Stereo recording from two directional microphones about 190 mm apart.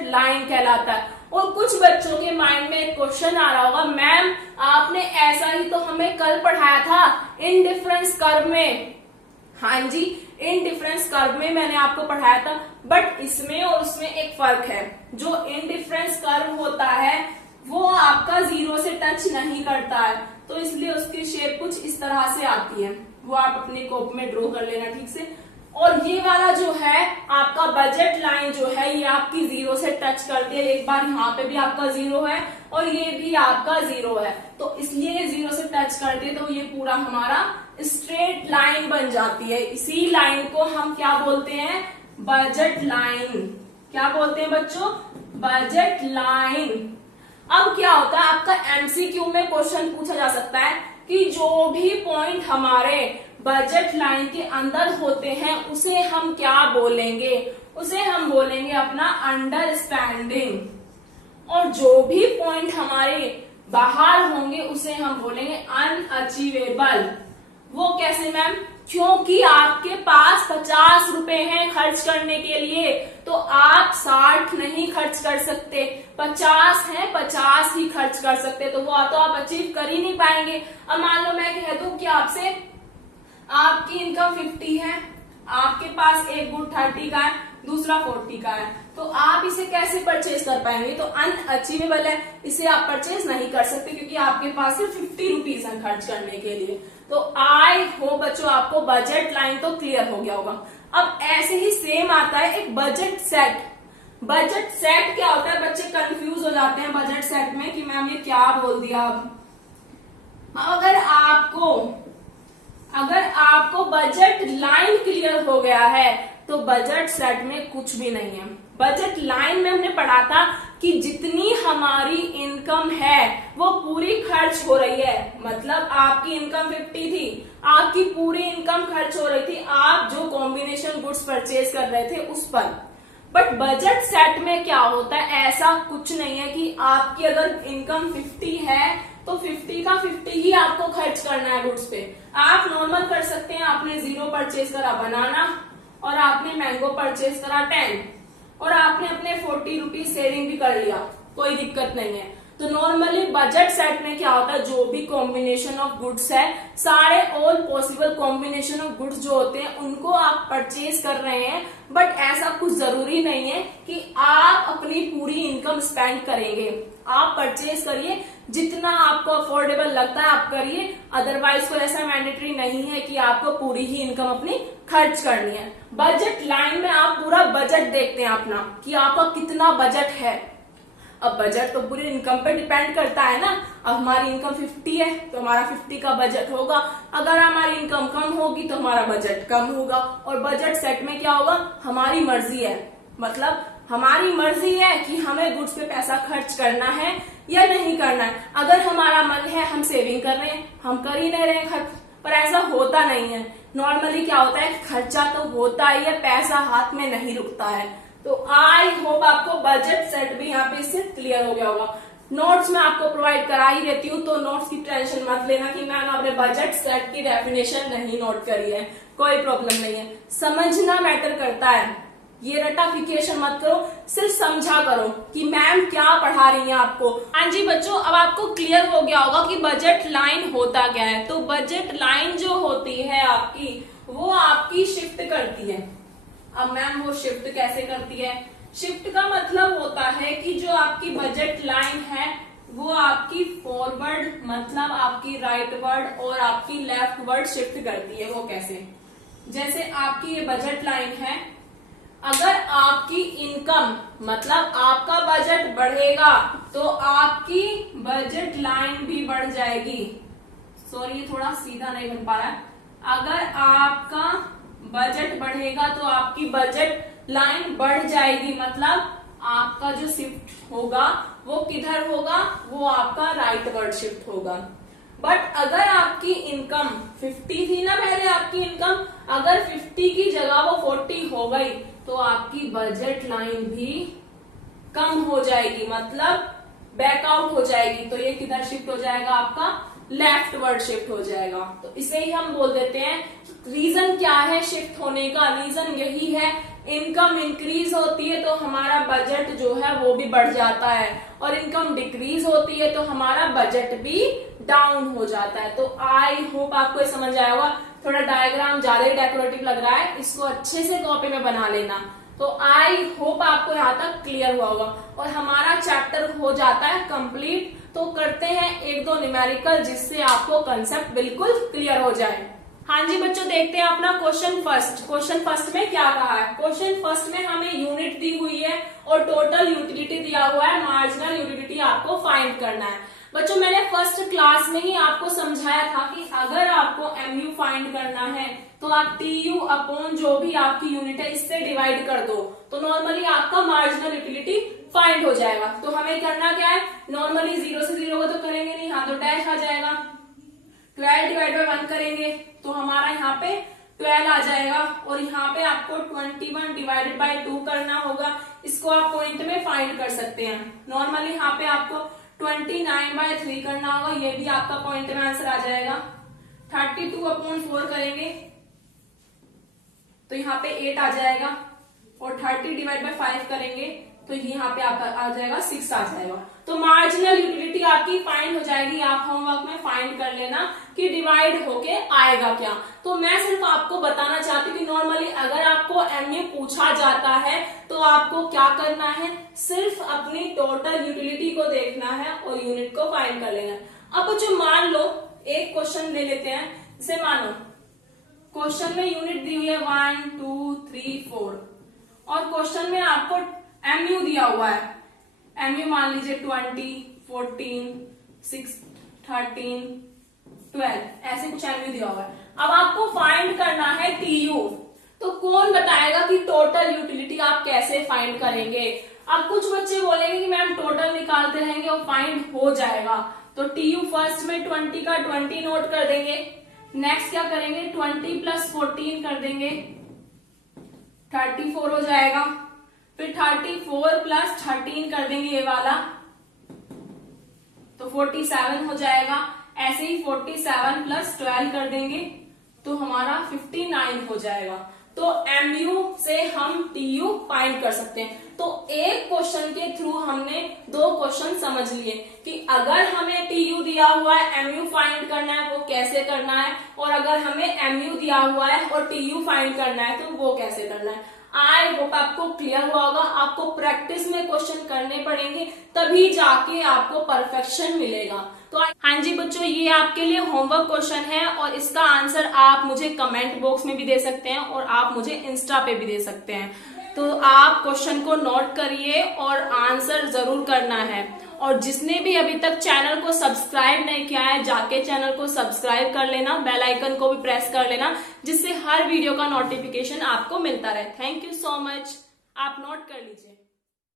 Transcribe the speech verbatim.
Line कहलाता है। और कुछ बच्चों के माइंड में एक क्वेश्चन आ रहा होगा, मैम आपने ऐसा ही तो हमें कल पढ़ाया था इनडिफरेंस कर्व में। हाँ जी, इनडिफरेंस कर्व में मैंने आपको पढ़ाया था, बट इसमें और उसमें एक फर्क है। जो इनडिफरेंस कर्व होता है वो आपका जीरो से टच नहीं करता है, तो इसलिए उसकी शेप कुछ इस तरह से आती है। वो आप अपने कॉपी में ड्रॉ कर लेना ठीक से। और ये वाला जो है आपका बजट लाइन जो है ये आपकी जीरो से टच करती है। एक बार यहाँ पे भी आपका जीरो है और ये भी आपका जीरो है, तो इसलिए ये जीरो से टच करती है, तो ये पूरा हमारा स्ट्रेट लाइन बन जाती है। इसी लाइन को हम क्या बोलते हैं, बजट लाइन। क्या बोलते हैं बच्चों, बजट लाइन। अब क्या होता है, आपका एमसीक्यू में क्वेश्चन पूछा जा सकता है कि जो भी पॉइंट हमारे बजट लाइन के अंदर होते हैं उसे हम क्या बोलेंगे, उसे हम बोलेंगे अपना अंडरस्टैंडिंग। और जो भी पॉइंट हमारे बाहर होंगे उसे हम बोलेंगे अनअचीवेबल। वो कैसे मैम, क्योंकि आपके पास पचास रुपए हैं खर्च करने के लिए, तो आप साठ नहीं खर्च कर सकते, पचास है पचास ही खर्च कर सकते, तो वो तो आप अचीव कर ही नहीं पाएंगे। अब मान लो मैं कह दूं कि आपसे आपकी इनकम फिफ्टी है, आपके पास एक गुड थर्टी का है, दूसरा फोर्टी का है, तो आप इसे कैसे परचेज कर पाएंगे, तो अनअचीवेबल है, इसे आप परचेज नहीं कर सकते क्योंकि आपके पास सिर्फ फिफ्टी रुपीज है खर्च करने के लिए। तो आई होप बच्चों आपको बजट लाइन तो क्लियर हो गया होगा। अब ऐसे ही सेम आता है एक बजट सेट। बजट सेट क्या होता है, बच्चे कंफ्यूज हो जाते हैं बजट सेट में कि मैम ये क्या बोल दिया। अगर आपको अगर आपको बजट लाइन क्लियर हो गया है तो बजट सेट में कुछ भी नहीं है। बजट लाइन में हमने पढ़ा था कि जितनी हमारी इनकम है वो पूरी खर्च हो रही है, मतलब आपकी इनकम फिफ्टी थी, आपकी पूरी इनकम खर्च हो रही थी आप जो कॉम्बिनेशन गुड्स परचेज कर रहे थे उस पर। बट बजट सेट में क्या होता है, ऐसा कुछ नहीं है कि आपकी अगर इनकम फिफ्टी है तो फिफ्टी का फिफ्टी ही आपको खर्च करना है गुड्स पे। आप नॉर्मल कर सकते हैं, आपने जीरो परचेज करा बनाना और आपने मैंगो परचेज करा टेन और आपने अपने फोर्टी रुपीज सेविंग भी कर लिया, कोई दिक्कत नहीं है। तो नॉर्मली बजट सेट में क्या होता है, जो भी कॉम्बिनेशन ऑफ गुड्स है, सारे all possible combination of goods जो होते हैं उनको आप परचेज कर रहे हैं, बट ऐसा कुछ जरूरी नहीं है कि आप अपनी पूरी इनकम स्पेंड करेंगे। आप परचेज करिए, जितना आपको अफोर्डेबल लगता है आप करिए, अदरवाइज कोई ऐसा मैंडेटरी नहीं है कि आपको पूरी ही इनकम अपनी खर्च करनी है। बजट लाइन में आप पूरा बजट देखते हैं अपना कि आपका कितना बजट है। अब बजट तो पूरी इनकम पे डिपेंड करता है ना। अब हमारी इनकम फिफ्टी है तो हमारा फिफ्टी का बजट होगा, अगर हमारी इनकम कम होगी तो हमारा बजट कम होगा। और बजट सेट में क्या होगा, हमारी मर्जी है, मतलब हमारी मर्जी है कि हमें गुड्स पे पैसा खर्च करना है या नहीं करना है। अगर हमारा मन है हम सेविंग कर रहे हैं, हम कर ही नहीं रहे हैं खर्च, पर ऐसा होता नहीं है। नॉर्मली क्या होता है, खर्चा तो होता ही है, पैसा हाथ में नहीं रुकता है। तो आई होप आपको बजट सेट भी यहाँ पे इससे क्लियर हो गया होगा। नोट्स में आपको प्रोवाइड करा ही रहती हूँ, तो नोट्स की टेंशन मत लेना कि मैम आपने बजट सेट की डेफिनेशन नहीं नोट करी है, कोई प्रॉब्लम नहीं है। समझना मैटर करता है, ये रटाफिकेशन मत करो, सिर्फ समझा करो कि मैम क्या पढ़ा रही है आपको। हाँ जी बच्चों, अब आपको क्लियर हो गया होगा कि बजट लाइन होता क्या है। तो बजट लाइन जो होती है आपकी, वो आपकी शिफ्ट करती है। अब मैम वो शिफ्ट कैसे करती है, शिफ्ट का मतलब होता है कि जो आपकी बजट लाइन है वो आपकी फॉरवर्ड मतलब आपकी राइट वर्ड और आपकी लेफ्ट वर्ड शिफ्ट करती है। वो कैसे, जैसे आपकी ये बजट लाइन है, अगर आपकी इनकम मतलब आपका बजट बढ़ेगा तो आपकी बजट लाइन भी बढ़ जाएगी। सॉरी ये थोड़ा सीधा नहीं बन पा रहा है। अगर आपका बजट बढ़ेगा तो आपकी बजट लाइन बढ़ जाएगी, मतलब आपका जो शिफ्ट होगा वो किधर होगा, वो आपका राइटवर्ड शिफ्ट होगा। बट अगर आपकी इनकम फिफ्टी थी ना पहले आपकी इनकम, अगर फिफ्टी की जगह वो फोर्टी हो गई तो आपकी बजट लाइन भी कम हो जाएगी, मतलब बैकआउट हो जाएगी। तो ये किधर शिफ्ट हो जाएगा, आपका लेफ्टवर्ड शिफ्ट हो जाएगा। तो इसे ही हम बोल देते हैं रीजन क्या है शिफ्ट होने का, रीजन यही है इनकम इंक्रीज होती है तो हमारा बजट जो है वो भी बढ़ जाता है, और इनकम डिक्रीज होती है तो हमारा बजट भी डाउन हो जाता है। तो आई होप आपको समझ आया होगा। थोड़ा डायग्राम ज्यादा ही डेकोरेटिव लग रहा है, इसको अच्छे से कॉपी में बना लेना। तो आई होप आपको यहाँ तक क्लियर हुआ होगा और हमारा चैप्टर हो जाता है कंप्लीट। तो करते हैं एक दो न्यूमेरिकल जिससे आपको कंसेप्ट बिल्कुल क्लियर हो जाए। हाँ जी बच्चों, देखते हैं अपना क्वेश्चन फर्स्ट। क्वेश्चन फर्स्ट में क्या कहा है? क्वेश्चन फर्स्ट में हमें यूनिट दी हुई है और टोटल यूटिलिटी दिया हुआ है, मार्जिनल यूटिलिटी आपको फाइंड करना है। बच्चों मैंने फर्स्ट क्लास में ही आपको समझाया था कि अगर आपको एमयू फाइंड करना है तो आप टी यू अपॉन जो भी आपकी यूनिट है इससे डिवाइड कर दो, तो नॉर्मली आपका मार्जिनल यूटिलिटी फाइंड हो जाएगा। तो हमें करना क्या है, नॉर्मली जीरो से जीरो को तो करेंगे नहीं, यहाँ तो डैश आ जाएगा। ट्वेल्व डिवाइड बाई वन करेंगे तो हमारा यहाँ पे ट्वेल्व आ जाएगा, और यहाँ पे आपको twenty one divided by two करना होगा। इसको आप पॉइंट में फाइंड कर सकते हैं। नॉर्मली यहाँ पे आपको ट्वेंटी नाइन बाई थ्री करना होगा, ये भी आपका पॉइंट में आंसर आ जाएगा। थर्टी टू अपॉन फोर करेंगे तो यहाँ पे एट आ जाएगा, और थर्टी डिवाइड बाई फाइव करेंगे तो यहाँ पे आपका आ जाएगा सिक्स आ जाएगा। तो मार्जिनल यूटिलिटी आपकी फाइंड हो जाएगी। आप होमवर्क में फाइंड कर लेना कि डिवाइड होके आएगा क्या। तो मैं सिर्फ आपको बताना चाहती हूँ कि नॉर्मली अगर आपको एमयू पूछा जाता है तो आपको क्या करना है, सिर्फ अपनी टोटल यूटिलिटी को देखना है और यूनिट को फाइंड कर लेना है। अब जो मान लो एक क्वेश्चन ले लेते हैं, जैसे मानो क्वेश्चन में यूनिट दी हुई है वन टू थ्री फोर और क्वेश्चन में आपको एमयू दिया हुआ है। एमयू मान लीजिए twenty, fourteen, six, thirteen, twelve, ऐसे कुछ एमयू दिया हुआ है। अब आपको फाइंड करना है टीयू। तो कौन बताएगा कि टोटल यूटिलिटी आप कैसे फाइंड करेंगे? अब कुछ बच्चे बोलेंगे कि मैम टोटल निकालते रहेंगे और फाइंड हो जाएगा। तो टीयू फर्स्ट में ट्वेंटी का ट्वेंटी नोट कर देंगे, नेक्स्ट क्या करेंगे ट्वेंटी प्लस फोर्टीन कर देंगे, थर्टी फोर हो जाएगा। फिर थर्टी फोर प्लस थर्टीन कर देंगे ये वाला, तो फोर्टी सेवन हो जाएगा। ऐसे ही फोर्टी सेवन प्लस ट्वेल्व कर देंगे तो हमारा फिफ्टी नाइन हो जाएगा। तो एमयू से हम टीयू फाइंड कर सकते हैं। तो एक क्वेश्चन के थ्रू हमने दो क्वेश्चन समझ लिए कि अगर हमें टीयू दिया हुआ है, एमयू फाइंड करना है वो कैसे करना है, और अगर हमें एमयू दिया हुआ है और टीयू फाइंड करना है तो वो कैसे करना है। आई होप आपको क्लियर हुआ होगा। आपको प्रैक्टिस में क्वेश्चन करने पड़ेंगे तभी जाके आपको परफेक्शन मिलेगा। तो हाँ जी बच्चों, ये आपके लिए होमवर्क क्वेश्चन है और इसका आंसर आप मुझे कमेंट बॉक्स में भी दे सकते हैं और आप मुझे इंस्टा पे भी दे सकते हैं। तो आप क्वेश्चन को नोट करिए और आंसर जरूर करना है। और जिसने भी अभी तक चैनल को सब्सक्राइब नहीं किया है जाके चैनल को सब्सक्राइब कर लेना, बेल आइकन को भी प्रेस कर लेना जिससे हर वीडियो का नोटिफिकेशन आपको मिलता रहे। Thank you so much. आप नोट कर लीजिए।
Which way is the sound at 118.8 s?
10° right (ahead or behind).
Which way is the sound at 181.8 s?
15° right (ahead or behind).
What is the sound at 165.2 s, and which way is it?
A woman's voice, 15° right (ahead or behind).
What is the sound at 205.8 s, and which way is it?
A woman's voice, 10° right (ahead or behind).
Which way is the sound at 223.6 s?
15° right (ahead or behind).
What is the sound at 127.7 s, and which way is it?
A woman's voice, 15° right (ahead or behind).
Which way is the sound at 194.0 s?
10° right (ahead or behind).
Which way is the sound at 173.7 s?
15° right (ahead or behind).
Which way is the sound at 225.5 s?
15° right (ahead or behind).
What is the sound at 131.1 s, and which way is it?
A woman's voice, 15° right (ahead or behind).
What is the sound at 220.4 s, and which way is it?
A woman's voice, 15° right (ahead or behind).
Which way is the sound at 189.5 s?
15° right (ahead or behind).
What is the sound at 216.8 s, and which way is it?
A woman's voice, 25° right (ahead or behind).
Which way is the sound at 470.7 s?
Centre (ahead or behind).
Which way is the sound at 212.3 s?
15° right (ahead or behind).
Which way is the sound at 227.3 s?
Centre (ahead or behind).